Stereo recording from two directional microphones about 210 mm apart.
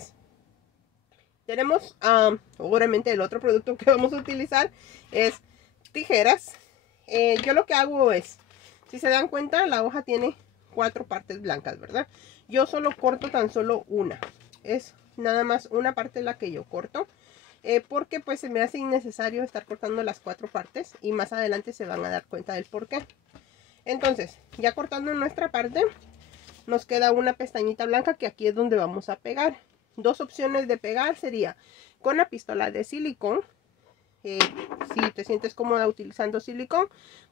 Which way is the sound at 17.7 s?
30° right (ahead or behind).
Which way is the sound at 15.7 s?
30° right (ahead or behind).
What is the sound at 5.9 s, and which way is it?
Speech, 30° right (ahead or behind).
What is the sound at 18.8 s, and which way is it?
Speech, 30° right (ahead or behind).